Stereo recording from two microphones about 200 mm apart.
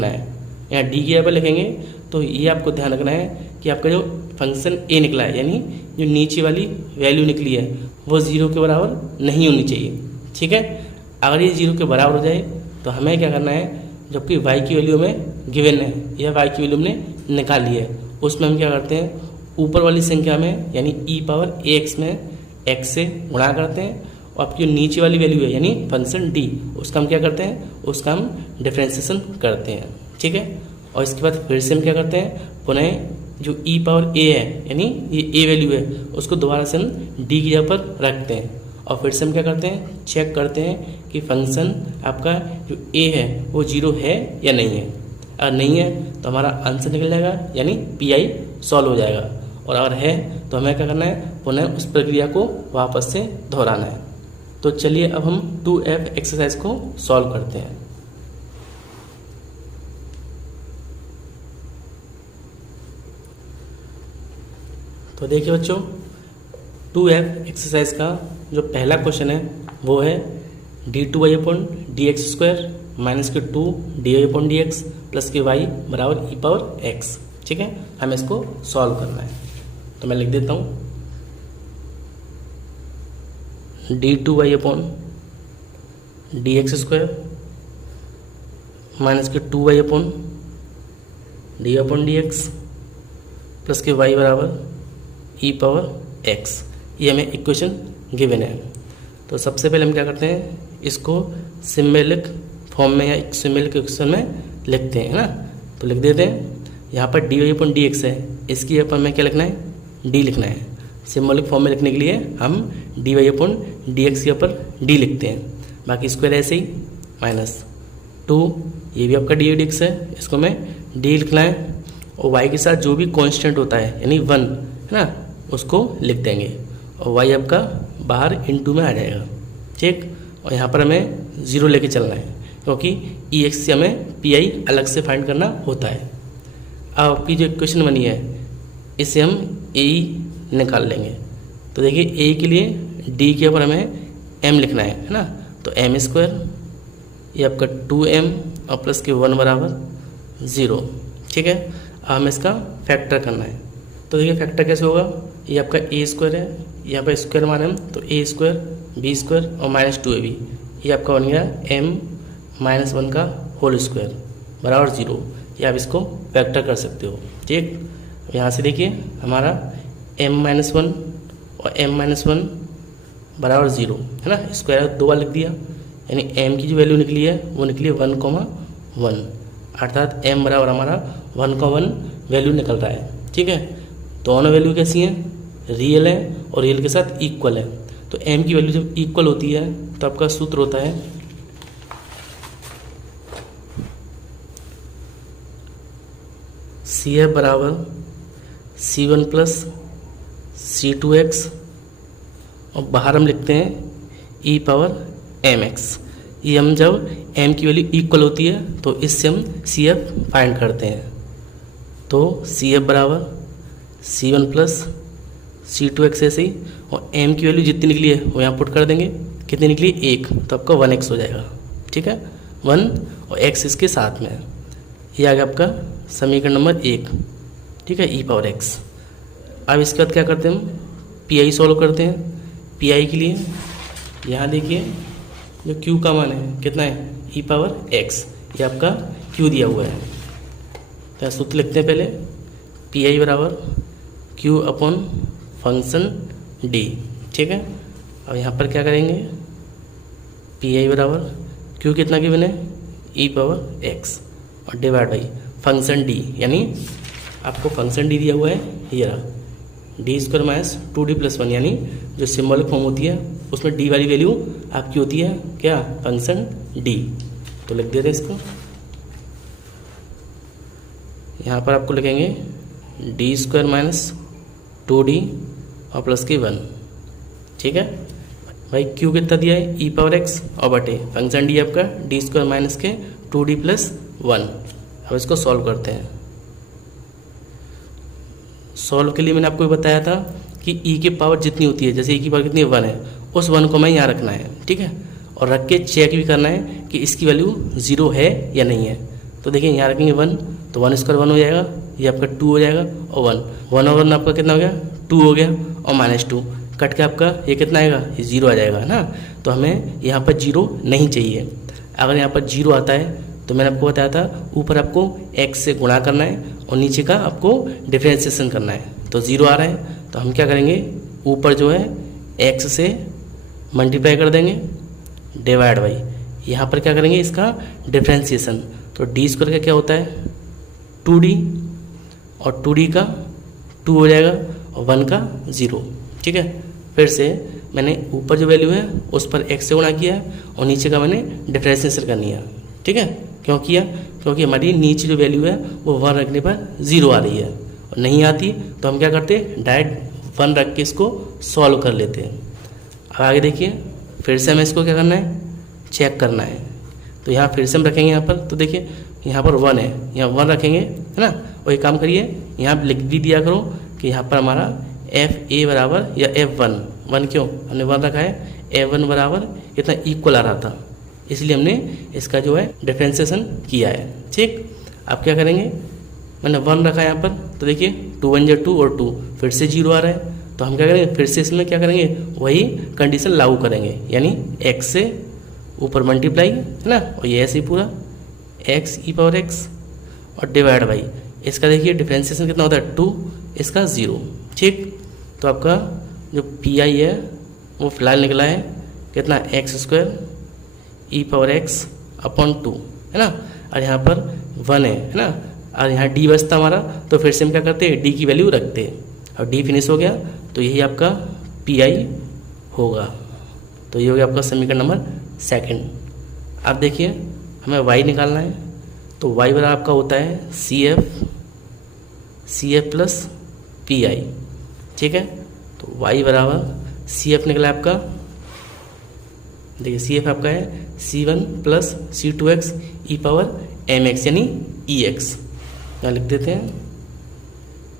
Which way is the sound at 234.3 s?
35° right (ahead or behind).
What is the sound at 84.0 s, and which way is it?
A man's voice, 55° right (ahead or behind).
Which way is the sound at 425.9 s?
50° right (ahead or behind).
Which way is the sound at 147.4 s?
55° right (ahead or behind).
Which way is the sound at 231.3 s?
55° right (ahead or behind).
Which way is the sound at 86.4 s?
55° right (ahead or behind).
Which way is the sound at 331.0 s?
55° right (ahead or behind).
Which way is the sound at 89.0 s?
55° right (ahead or behind).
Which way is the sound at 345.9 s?
45° right (ahead or behind).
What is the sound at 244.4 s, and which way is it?
Speech, 55° right (ahead or behind).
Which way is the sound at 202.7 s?
55° right (ahead or behind).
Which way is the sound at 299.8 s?
50° right (ahead or behind).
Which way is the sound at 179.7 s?
45° right (ahead or behind).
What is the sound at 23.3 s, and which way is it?
A man's voice, 30° right (ahead or behind).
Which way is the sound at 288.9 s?
55° right (ahead or behind).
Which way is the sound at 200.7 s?
60° right (ahead or behind).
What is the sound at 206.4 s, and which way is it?
A man's voice, 55° right (ahead or behind).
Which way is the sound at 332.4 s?
50° right (ahead or behind).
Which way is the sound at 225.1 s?
55° right (ahead or behind).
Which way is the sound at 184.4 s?
30° right (ahead or behind).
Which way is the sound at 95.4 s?
55° right (ahead or behind).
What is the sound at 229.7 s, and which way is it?
A man's voice, 55° right (ahead or behind).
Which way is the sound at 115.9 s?
50° right (ahead or behind).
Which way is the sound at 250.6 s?
55° right (ahead or behind).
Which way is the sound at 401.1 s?
55° right (ahead or behind).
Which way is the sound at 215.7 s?
60° right (ahead or behind).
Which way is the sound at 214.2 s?
55° right (ahead or behind).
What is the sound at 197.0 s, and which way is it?
A man's voice, 60° right (ahead or behind).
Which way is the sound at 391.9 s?
50° right (ahead or behind).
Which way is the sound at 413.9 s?
55° right (ahead or behind).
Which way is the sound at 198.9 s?
60° right (ahead or behind).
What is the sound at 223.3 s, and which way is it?
A man's voice, 50° right (ahead or behind).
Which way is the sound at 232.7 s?
45° right (ahead or behind).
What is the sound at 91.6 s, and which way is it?
A man's voice, 55° right (ahead or behind).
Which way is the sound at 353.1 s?
50° right (ahead or behind).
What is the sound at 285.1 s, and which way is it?
A man's voice, 50° right (ahead or behind).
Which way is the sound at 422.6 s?
55° right (ahead or behind).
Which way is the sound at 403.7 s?
45° right (ahead or behind).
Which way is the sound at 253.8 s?
50° right (ahead or behind).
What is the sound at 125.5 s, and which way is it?
A man's voice, 50° right (ahead or behind).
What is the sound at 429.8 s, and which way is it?
Speech, 45° right (ahead or behind).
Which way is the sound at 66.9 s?
35° right (ahead or behind).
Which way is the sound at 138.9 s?
50° right (ahead or behind).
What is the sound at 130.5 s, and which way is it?
A man's voice, 45° right (ahead or behind).